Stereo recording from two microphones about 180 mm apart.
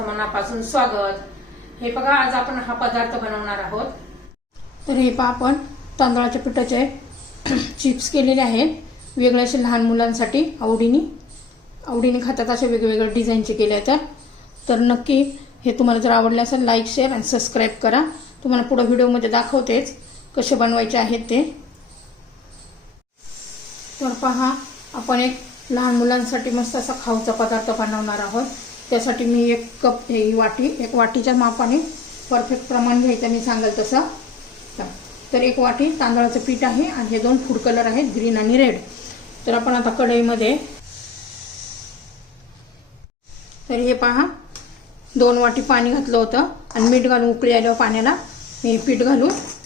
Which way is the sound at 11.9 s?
20° left (ahead or behind).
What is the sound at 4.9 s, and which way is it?
A woman's voice, 20° left (ahead or behind).